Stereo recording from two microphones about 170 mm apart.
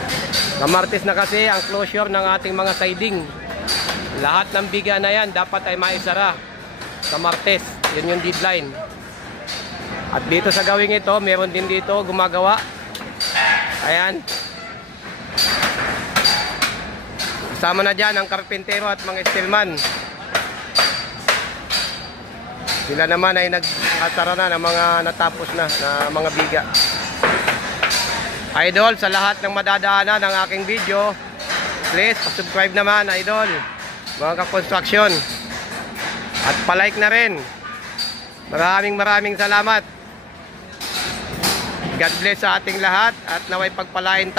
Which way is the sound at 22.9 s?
15° left (ahead or behind).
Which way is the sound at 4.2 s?
35° left (ahead or behind).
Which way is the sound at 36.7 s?
Centre (ahead or behind).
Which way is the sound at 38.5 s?
Centre (ahead or behind).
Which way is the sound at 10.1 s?
25° left (ahead or behind).